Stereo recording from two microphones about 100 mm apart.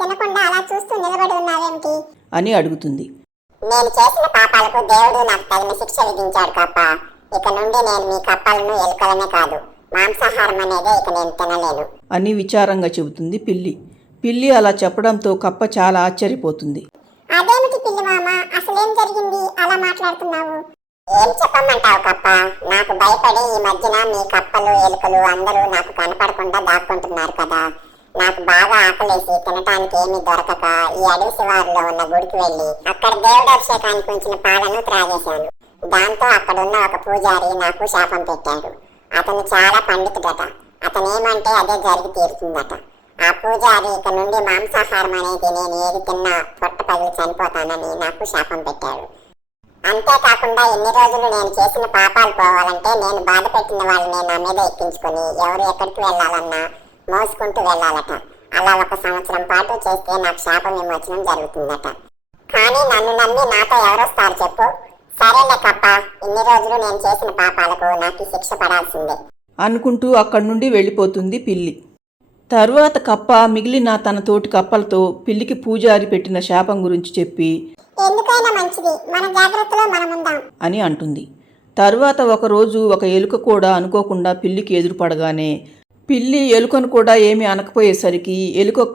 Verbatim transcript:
తినకుండా అలా చూస్తూ నిలబడి ఉన్నావేంటి అని అడుగుతుంది. నేను చేసిన పాపాలకు దేవుడు నాకు తగిన శిక్ష విధించాడు కప్ప. ఇక నుండి నేను మీ కప్పలను ఎలుకలనే కాదు, మాంసాహారం అనేదే ఇక నేను తినలేను అని విచారంగా చెబుతుంది పిల్లి. పిల్లి అలా చెప్పడంతో కప్ప చాలా ఆశ్చర్యపోతుంది. అదేమిటి పిల్లి మామ, అసలేం జరిగింది అలా మాట్లాడుతున్నావు? ఏం చెప్పమంటావు కప్ప, నాకు భయపడి ఈ మధ్యన మీ కప్పలు ఎలుకలు అందరూ నాకు కనపడకుండా దాక్కుంటున్నారు కదా. నాకు బాగా ఆకలేసి తినటానికి ఏమీ దొరకక ఈ అడవి శివారులో ఉన్న గుడికి వెళ్ళి అక్కడ దేవుడు అభిషేకానికి ఉంచిన పాలను త్రాగేశాను. దాంతో అక్కడున్న ఒక పూజారి నాకు శాపం పెట్టాడు. అతను చాలా పండితుడట. అతను ఏమంటే అదే జరిగి తీరుతుందట. ఆ పూజారి ఇక నుండి మాంసాహారం అనేది నేను ఏది తిన్నా పొట్ట పగిలి చనిపోతానని నాకు శాపం పెట్టాడు. అంతేకాకుండా ఎన్ని రోజులు నేను చేసిన పాపాలు పోవాలంటే నేను బాధ పెట్టిన వాళ్ళని నా మీద ఎక్కించుకొని ఎవరు ఎక్కడికి వెళ్ళాలన్నా మోసుకుంటూ వెళ్ళాలట. అలా ఒక సంవత్సరం పాటు చేస్తే నాకు శాప విమోచనం జరుగుతుందట. కానీ నన్ను నమ్మి నాతో ఎవరొస్తారు చెప్పు? సరేలే కప్ప, ఇన్ని రోజులు నేను చేసిన పాపాలకు నాకు శిక్ష పడాల్సిందే అనుకుంటూ అక్కడి నుండి వెళ్ళిపోతుంది పిల్లి. తరువాత కప్ప మిగిలిన తన తోటి కప్పలతో పిల్లికి పూజారి పెట్టిన శాపం గురించి చెప్పి ఎందుకైనా మంచిది, మన జాగ్రత్తలో మనం ఉందాం అని అంటుంది. తరువాత ఒకరోజు ఒక ఎలుక కూడా అనుకోకుండా పిల్లికి ఎదురుపడగానే పిల్లి ఎలుకను కూడా ఏమీ అనకపోయేసరికి ఎలుక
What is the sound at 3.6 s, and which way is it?
A woman's voice, 10° left (ahead or behind).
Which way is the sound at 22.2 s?
15° left (ahead or behind).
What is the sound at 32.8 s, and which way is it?
A woman's voice, 15° left (ahead or behind).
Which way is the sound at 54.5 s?
10° left (ahead or behind).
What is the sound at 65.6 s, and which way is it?
A woman's voice, 20° left (ahead or behind).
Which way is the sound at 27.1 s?
10° left (ahead or behind).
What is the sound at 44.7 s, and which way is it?
Music, 5° left (ahead or behind).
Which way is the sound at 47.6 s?
5° left (ahead or behind).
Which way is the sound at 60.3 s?
5° left (ahead or behind).